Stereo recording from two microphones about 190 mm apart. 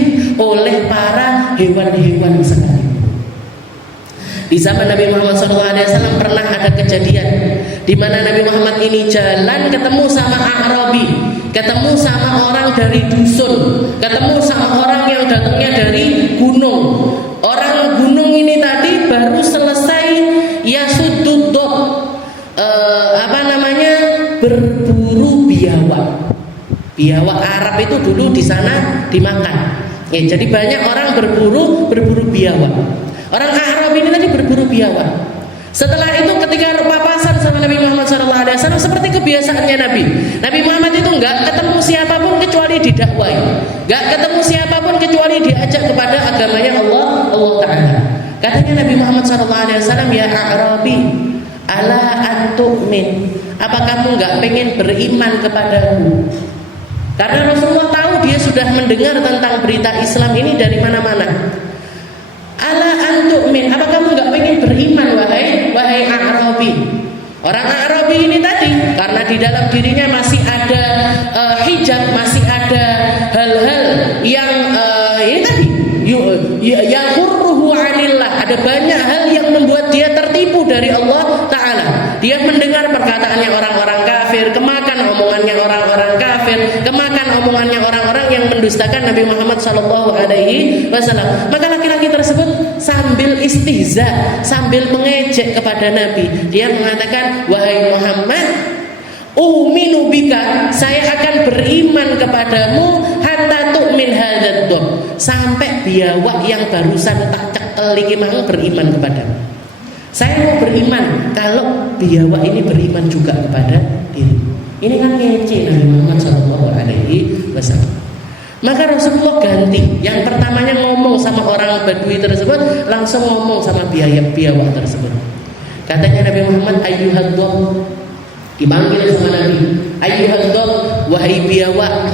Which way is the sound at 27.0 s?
55° left (ahead or behind).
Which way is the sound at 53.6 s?
50° left (ahead or behind).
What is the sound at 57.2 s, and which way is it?
A woman's voice, 55° left (ahead or behind).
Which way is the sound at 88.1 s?
45° left (ahead or behind).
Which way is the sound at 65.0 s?
55° left (ahead or behind).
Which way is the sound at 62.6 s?
50° left (ahead or behind).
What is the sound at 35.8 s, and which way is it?
Speech, 55° left (ahead or behind).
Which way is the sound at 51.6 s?
50° left (ahead or behind).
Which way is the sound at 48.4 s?
55° left (ahead or behind).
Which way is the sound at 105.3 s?
50° left (ahead or behind).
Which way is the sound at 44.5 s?
50° left (ahead or behind).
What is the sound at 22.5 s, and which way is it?
Mantra, 50° left (ahead or behind).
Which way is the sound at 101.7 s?
50° left (ahead or behind).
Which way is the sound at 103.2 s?
50° left (ahead or behind).